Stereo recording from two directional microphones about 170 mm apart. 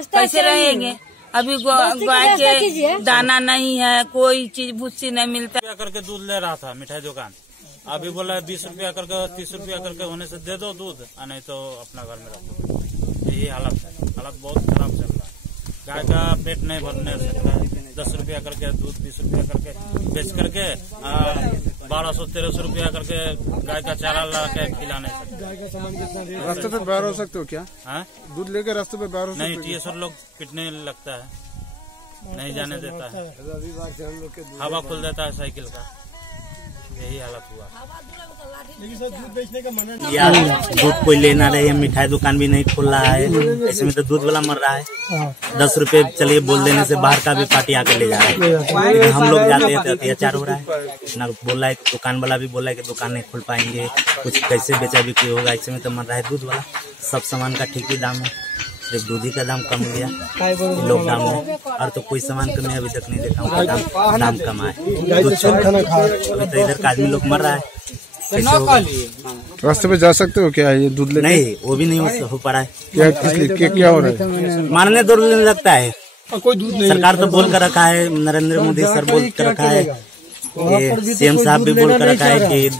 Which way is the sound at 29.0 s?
20° left (ahead or behind).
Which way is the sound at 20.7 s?
10° right (ahead or behind).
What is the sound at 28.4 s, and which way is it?
Speech, 10° left (ahead or behind).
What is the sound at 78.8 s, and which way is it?
Speech, 40° left (ahead or behind).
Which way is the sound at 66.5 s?
Centre (ahead or behind).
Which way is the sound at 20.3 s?
15° right (ahead or behind).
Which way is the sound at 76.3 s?
15° right (ahead or behind).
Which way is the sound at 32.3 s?
10° right (ahead or behind).